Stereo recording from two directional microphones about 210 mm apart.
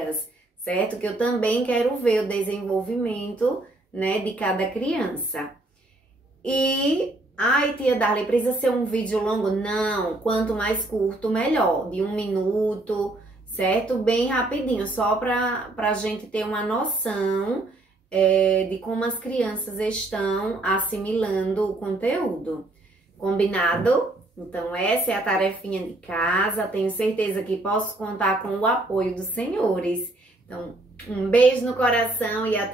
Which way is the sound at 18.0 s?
5° left (ahead or behind).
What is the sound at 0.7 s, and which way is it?
A woman's voice, 5° left (ahead or behind).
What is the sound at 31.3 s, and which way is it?
A woman's voice, 5° left (ahead or behind).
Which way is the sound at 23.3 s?
5° left (ahead or behind).